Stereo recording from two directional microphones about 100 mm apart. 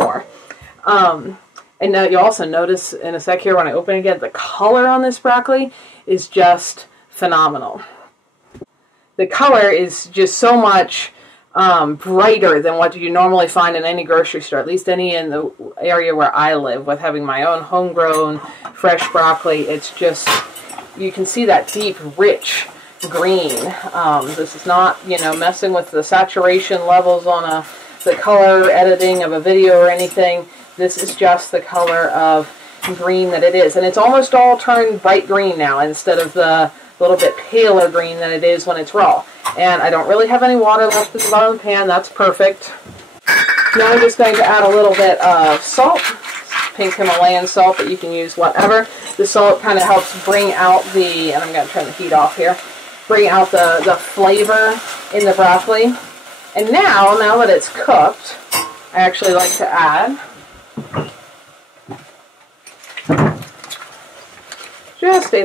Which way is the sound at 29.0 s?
5° left (ahead or behind).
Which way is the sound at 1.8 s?
20° left (ahead or behind).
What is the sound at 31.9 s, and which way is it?
Speech, 5° left (ahead or behind).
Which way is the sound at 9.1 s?
10° left (ahead or behind).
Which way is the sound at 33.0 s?
5° left (ahead or behind).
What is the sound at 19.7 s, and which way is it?
Speech, 15° left (ahead or behind).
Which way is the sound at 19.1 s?
25° left (ahead or behind).